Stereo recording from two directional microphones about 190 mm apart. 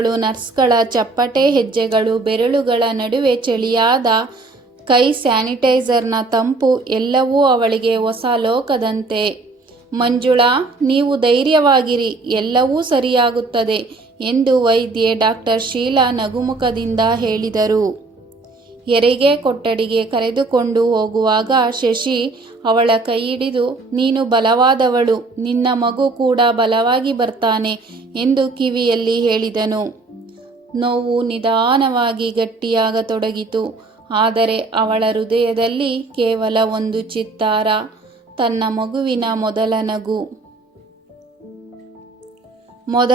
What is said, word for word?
ನರ್ಸ್ಗಳ ಚಪ್ಪಟೆ ಹೆಜ್ಜೆಗಳು, ಬೆರಳುಗಳ ನಡುವೆ ಚಳಿಯಾದ ಕೈ, ಸ್ಯಾನಿಟೈಸರ್ನ ತಂಪು ಎಲ್ಲವೂ ಅವಳಿಗೆ ಹೊಸ ಲೋಕದಂತೆ. ಮಂಜುಳಾ, ನೀವು ಧೈರ್ಯವಾಗಿರಿ, ಎಲ್ಲವೂ ಸರಿಯಾಗುತ್ತದೆ ಎಂದು ವೈದ್ಯೆ ಡಾಕ್ಟರ್ ಶೀಲಾ ನಗುಮುಖದಿಂದ ಹೇಳಿದರು. ಹೆರಿಗೆ ಕೊಠಡಿಗೆ ಕರೆದುಕೊಂಡು ಹೋಗುವಾಗ ಶಶಿ ಅವಳ ಕೈಹಿಡಿದು, ನೀನು ಬಲವಾದವಳು, ನಿನ್ನ ಮಗು ಕೂಡ ಬಲವಾಗಿ ಬರ್ತಾನೆ ಎಂದು ಕಿವಿಯಲ್ಲಿ ಹೇಳಿದನು. ನೋವು ನಿಧಾನವಾಗಿ ಗಟ್ಟಿಯಾಗತೊಡಗಿತು. ಆದರೆ ಅವಳ ಹೃದಯದಲ್ಲಿ ಕೇವಲ ಒಂದು ಚಿತ್ತಾರ, ತನ್ನ ಮಗುವಿನ ಮೊದಲ ನಗು. ಮೊದಲ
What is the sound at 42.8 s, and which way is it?
Speech, 25° right (ahead or behind).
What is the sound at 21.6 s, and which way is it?
A woman's voice, 25° right (ahead or behind).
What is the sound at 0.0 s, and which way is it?
Speech, 25° right (ahead or behind).